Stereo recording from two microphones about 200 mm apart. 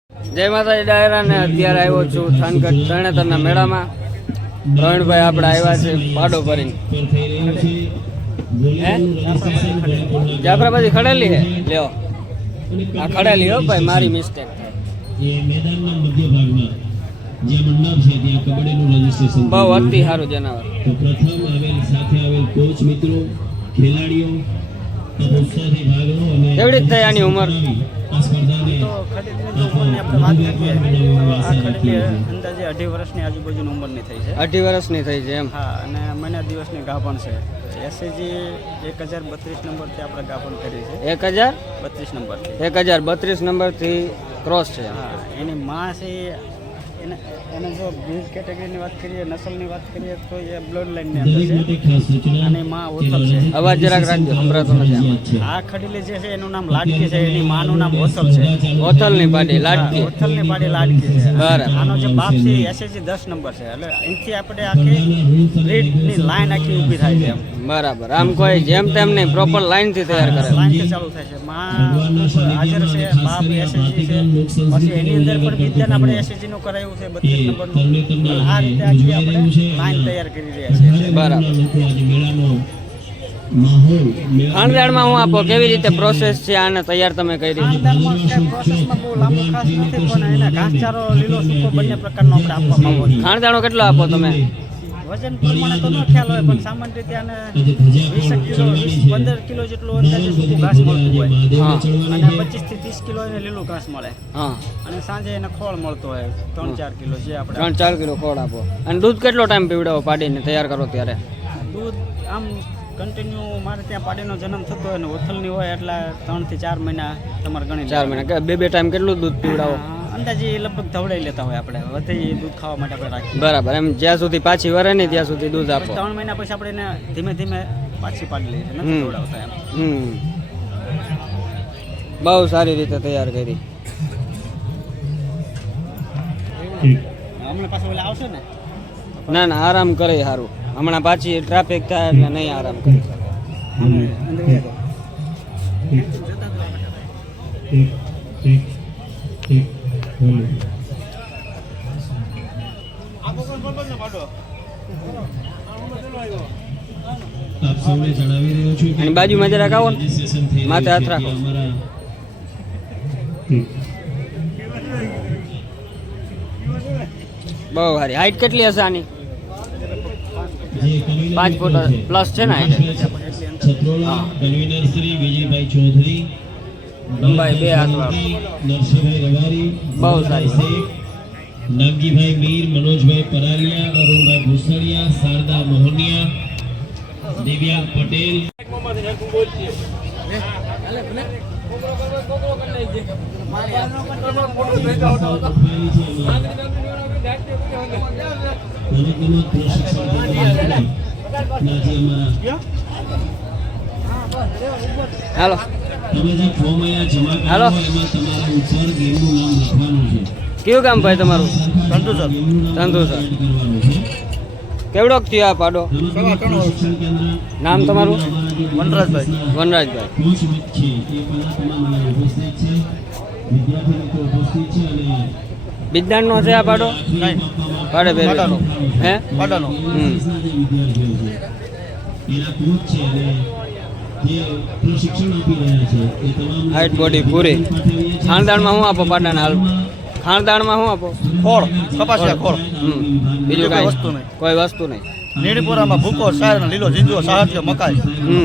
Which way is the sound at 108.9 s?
Centre (ahead or behind).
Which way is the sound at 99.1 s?
Centre (ahead or behind).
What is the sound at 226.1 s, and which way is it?
Speech, 15° right (ahead or behind).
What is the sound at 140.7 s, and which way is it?
A man's voice, 5° left (ahead or behind).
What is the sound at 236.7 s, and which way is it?
A man's voice, 10° left (ahead or behind).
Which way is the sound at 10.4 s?
10° left (ahead or behind).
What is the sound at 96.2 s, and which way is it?
A man's voice, 5° left (ahead or behind).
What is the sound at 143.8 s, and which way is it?
A man's voice, 45° right (ahead or behind).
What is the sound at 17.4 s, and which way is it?
A man's voice, 20° right (ahead or behind).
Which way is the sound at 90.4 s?
5° left (ahead or behind).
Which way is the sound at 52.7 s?
5° left (ahead or behind).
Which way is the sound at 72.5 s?
5° left (ahead or behind).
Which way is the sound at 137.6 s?
45° right (ahead or behind).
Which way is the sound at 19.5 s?
10° right (ahead or behind).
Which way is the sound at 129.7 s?
15° left (ahead or behind).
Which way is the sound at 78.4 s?
5° left (ahead or behind).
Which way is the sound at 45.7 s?
Centre (ahead or behind).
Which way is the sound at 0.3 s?
Centre (ahead or behind).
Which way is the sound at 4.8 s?
15° left (ahead or behind).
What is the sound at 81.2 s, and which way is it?
A man's voice, centre (ahead or behind).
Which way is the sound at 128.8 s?
5° left (ahead or behind).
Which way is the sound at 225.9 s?
Centre (ahead or behind).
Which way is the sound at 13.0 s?
5° right (ahead or behind).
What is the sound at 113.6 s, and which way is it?
Speech, 5° left (ahead or behind).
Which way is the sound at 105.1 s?
Centre (ahead or behind).